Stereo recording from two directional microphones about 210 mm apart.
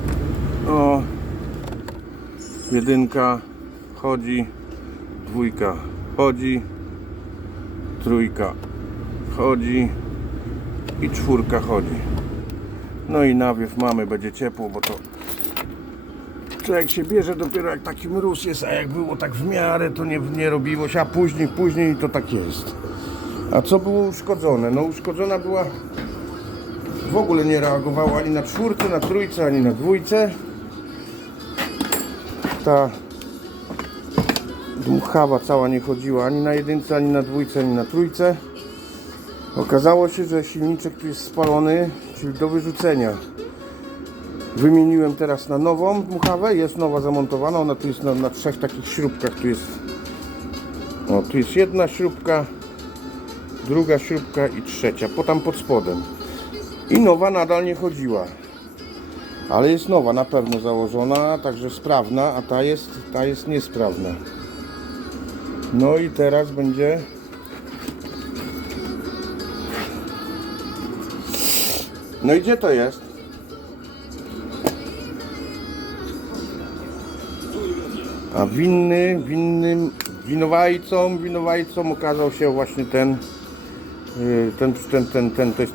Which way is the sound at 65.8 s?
35° right (ahead or behind).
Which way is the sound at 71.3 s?
35° right (ahead or behind).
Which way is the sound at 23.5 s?
30° right (ahead or behind).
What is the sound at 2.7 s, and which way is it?
Speech, 15° right (ahead or behind).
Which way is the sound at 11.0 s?
15° right (ahead or behind).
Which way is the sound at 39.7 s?
15° right (ahead or behind).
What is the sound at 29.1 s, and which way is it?
Speech, 5° left (ahead or behind).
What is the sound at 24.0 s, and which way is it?
Speech, 15° right (ahead or behind).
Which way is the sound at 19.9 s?
5° right (ahead or behind).